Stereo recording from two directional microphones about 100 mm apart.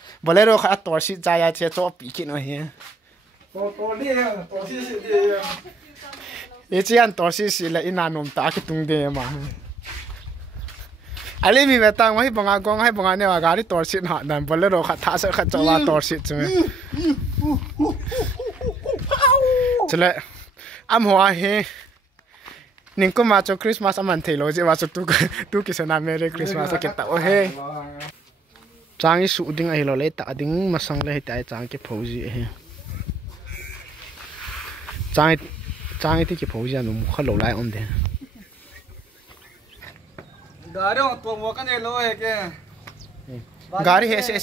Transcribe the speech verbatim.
bolero kha tor si ja ya che cho pi ki no he to to le to si si de e chian tor si si la ina nom ta ki tung de ma ali mi betang mai banga gong hai banga ne wa gari tor si na dan bolero kha tha sa kha chawa tor si chu chale am hoa he ning ko ma cho Christmas aman thelo je wa cho tu tu ki sana Merry Christmas ke ta o he changi su ding a hilo le ta ding masang le tai chang ke phauji he chang chang ti ke phauji anu mu khalo lai om de gari to mo ka ne lo he ke gari he se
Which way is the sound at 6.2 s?
Centre (ahead or behind).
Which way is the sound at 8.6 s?
20° left (ahead or behind).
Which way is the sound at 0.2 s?
30° left (ahead or behind).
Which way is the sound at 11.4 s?
Centre (ahead or behind).